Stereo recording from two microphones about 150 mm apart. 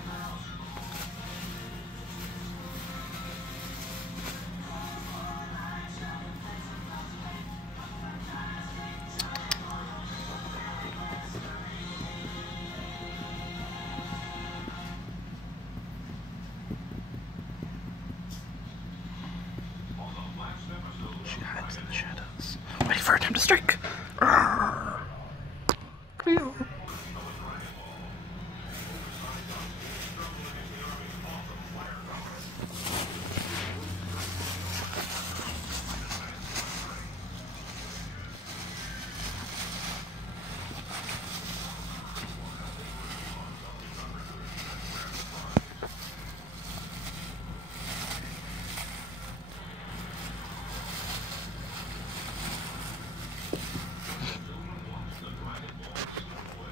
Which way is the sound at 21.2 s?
5° left (ahead or behind).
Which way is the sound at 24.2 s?
5° right (ahead or behind).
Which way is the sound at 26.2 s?
20° right (ahead or behind).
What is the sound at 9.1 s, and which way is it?
Music, 5° left (ahead or behind).